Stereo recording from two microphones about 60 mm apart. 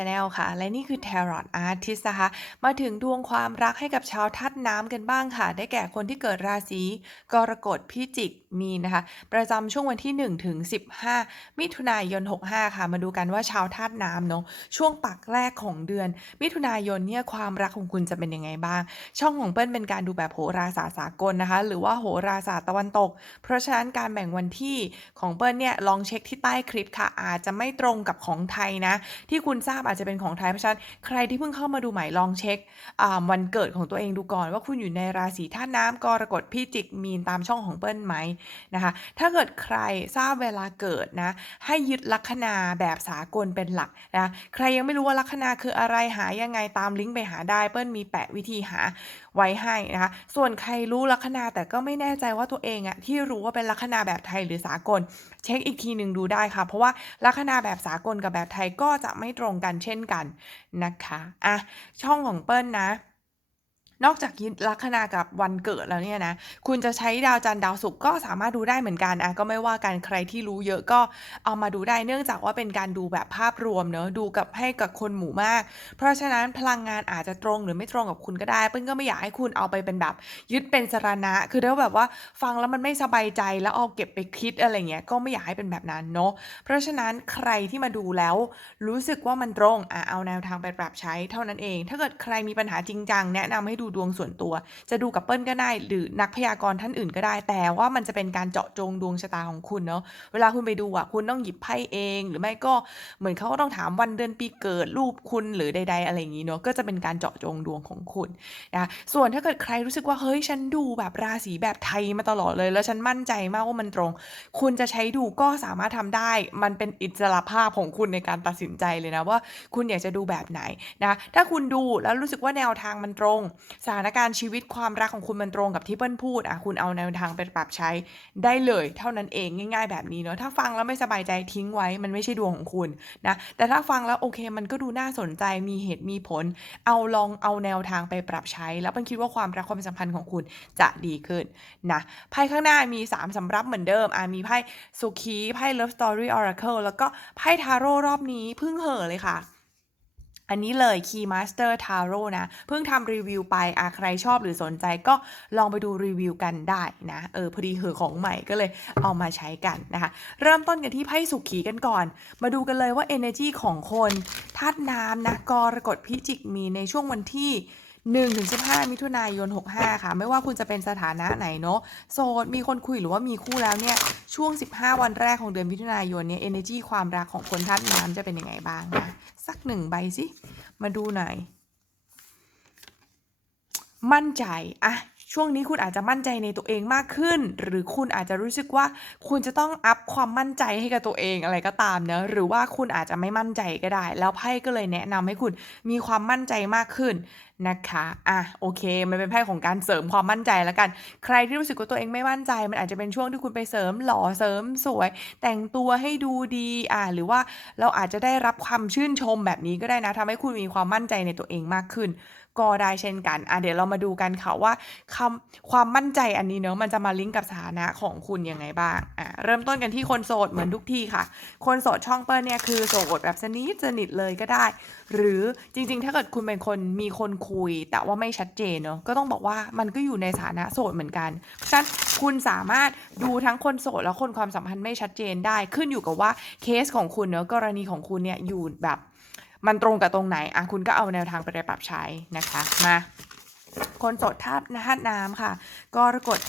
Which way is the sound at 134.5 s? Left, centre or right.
Centre.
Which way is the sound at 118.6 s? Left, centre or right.
Centre.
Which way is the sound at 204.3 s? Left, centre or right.
Centre.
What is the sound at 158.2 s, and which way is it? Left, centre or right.
A woman's voice, left.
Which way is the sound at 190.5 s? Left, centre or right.
Centre.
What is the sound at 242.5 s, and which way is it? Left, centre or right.
Speech, left.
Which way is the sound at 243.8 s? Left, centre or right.
Left.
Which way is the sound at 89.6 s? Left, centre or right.
Centre.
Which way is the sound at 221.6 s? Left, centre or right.
Left.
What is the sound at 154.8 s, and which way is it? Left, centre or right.
Speech, left.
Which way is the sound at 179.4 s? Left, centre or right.
Left.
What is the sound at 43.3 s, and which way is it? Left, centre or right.
Speech, left.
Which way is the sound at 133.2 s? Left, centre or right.
Left.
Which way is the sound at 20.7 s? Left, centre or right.
Left.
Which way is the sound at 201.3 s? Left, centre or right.
Centre.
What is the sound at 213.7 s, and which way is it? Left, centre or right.
A woman's voice, centre.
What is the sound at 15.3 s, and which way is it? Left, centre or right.
Speech, left.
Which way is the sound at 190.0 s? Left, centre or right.
Left.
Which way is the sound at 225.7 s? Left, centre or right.
Left.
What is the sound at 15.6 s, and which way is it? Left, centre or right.
Speech, left.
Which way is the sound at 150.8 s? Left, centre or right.
Centre.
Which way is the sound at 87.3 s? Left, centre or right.
Left.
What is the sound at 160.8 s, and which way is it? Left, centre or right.
Speech, left.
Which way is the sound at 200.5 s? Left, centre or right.
Centre.